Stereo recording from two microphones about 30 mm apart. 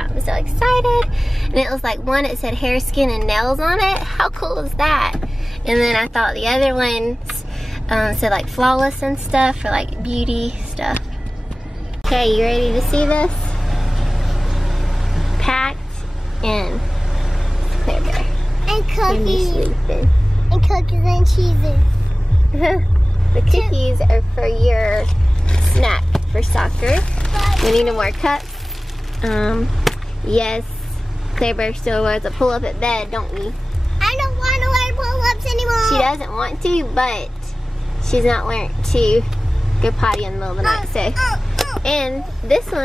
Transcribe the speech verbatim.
I'm so excited. And it was like one that said hair, skin, and nails on it. How cool is that? And then I thought the other ones um, said like flawless and stuff, for like beauty stuff. Okay, you ready to see this? Packed in. There, there. And cookies. And cookies and cheeses. The cookies are for your snack for soccer. We need more cups. Um, yes, Claire Bear still wears a pull-up at bed, don't we? I don't want to wear pull-ups anymore. She doesn't want to, but she's not learned to go potty in the middle of the night. So, and this one.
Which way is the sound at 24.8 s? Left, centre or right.
Left.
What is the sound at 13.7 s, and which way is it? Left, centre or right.
Vehicle, centre.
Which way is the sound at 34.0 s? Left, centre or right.
Centre.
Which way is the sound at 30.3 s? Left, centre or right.
Left.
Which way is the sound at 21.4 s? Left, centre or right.
Centre.